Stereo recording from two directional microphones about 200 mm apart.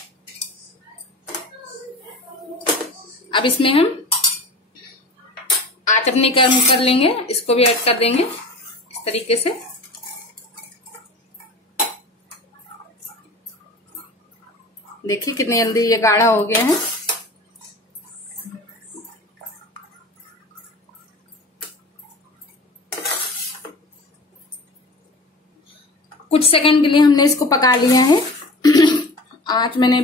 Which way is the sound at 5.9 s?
35° left (ahead or behind).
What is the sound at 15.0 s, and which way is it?
Speech, 15° left (ahead or behind).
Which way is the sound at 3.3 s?
25° left (ahead or behind).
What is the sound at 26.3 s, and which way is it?
A woman's voice, 30° left (ahead or behind).